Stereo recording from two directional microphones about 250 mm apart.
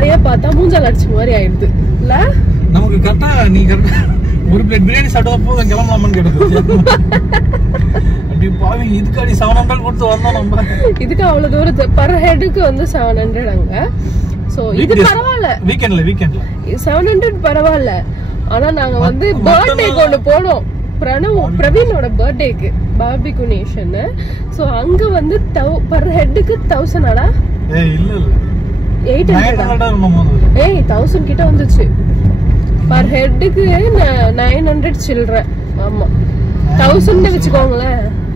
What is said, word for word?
பார்த்தா மூஞ்சல் அடிச்ச மாதிரி ஆயிடுது இல்ல நமக்கு. கரெக்டா நீ கரெக்டா ஒரு பிளேட் பிரியாணி சாப்பிட்டா போதும் கிளம்பலாமான்னு கேட்டது. அப்படி பாவி இதுக்காடி செவன் ஹண்ட்ரட் கொடுத்து வந்தோம் நம்ம. இதுக்கு அவ்வளவு தூரம் பர் ஹெட்டுக்கு வந்து செவன் ஹண்ட்ரட் அங்க. சோ இது பரவாயில்ல, வீக்கெண்ட்ல வீக்கெண்ட்ல செவன் ஹண்ட்ரட் பரவாயில்ல. ஆனா நாங்க வந்து பர்த்டேக்கு ஒண்ணு போனோம், பிரணவ் பிரவீனோட பர்த்டேக்கு பார்பிக்யூ நேஷன். சோ அங்க வந்து பர் ஹெட்டுக்கு தௌசண்ட் ஆடா இல்ல இல்ல எயிட் ஹண்ட்ரட் ஏய் தௌசண்ட் கிட்ட வந்துச்சு பர் ஹெட்டுக்கு நைன் ஹண்ட்ரட் சில்ட்ரன். ஆமா தௌசண்ட் வச்சுக்கோங்களேன்.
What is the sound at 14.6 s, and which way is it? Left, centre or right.
Speech, centre.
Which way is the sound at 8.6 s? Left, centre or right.
Centre.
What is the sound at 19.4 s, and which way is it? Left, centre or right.
A woman's voice, left.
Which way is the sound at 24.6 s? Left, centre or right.
Left.